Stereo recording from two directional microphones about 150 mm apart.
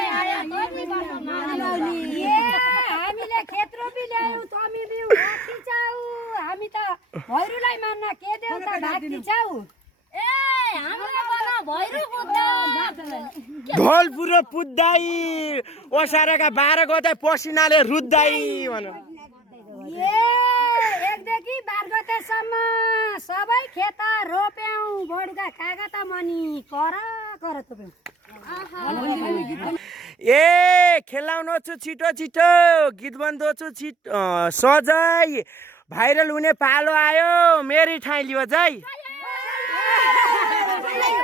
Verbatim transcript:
हामीले खेत्रो भी ल्यायौ तमी दिउ राखी जाऊ हामी त भैरुलाई मान्न के देउ त ढाकी जाऊ ए हाम्रो बना भैरु पुद्दा ढोल पुरो पुद्दाई ओसारेका बाह्र गते पसिनाले रुद्दाई भन ए एक देखि बाह्र गतेसम्म सबै खेत रोप्यौ बढीका कागत मनी कर कर तपाईं ए खेलाउनु छु छिटो छिटो गीत बन्द छु छिटो सजै भाइरल हुने पालो आयो मेरी ठाई लियो जै।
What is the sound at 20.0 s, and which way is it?
A woman's voice, 35° left (ahead or behind).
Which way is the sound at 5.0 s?
10° left (ahead or behind).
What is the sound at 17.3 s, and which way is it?
Speech, 20° left (ahead or behind).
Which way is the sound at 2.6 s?
50° left (ahead or behind).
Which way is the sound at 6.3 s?
20° left (ahead or behind).